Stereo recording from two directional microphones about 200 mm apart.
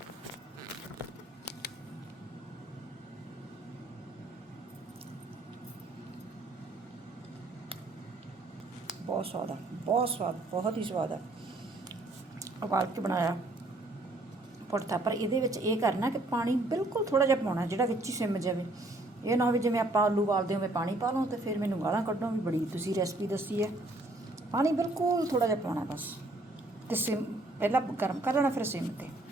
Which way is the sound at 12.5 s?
15° right (ahead or behind).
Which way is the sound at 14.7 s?
15° right (ahead or behind).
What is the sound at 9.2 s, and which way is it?
A man's voice, 30° right (ahead or behind).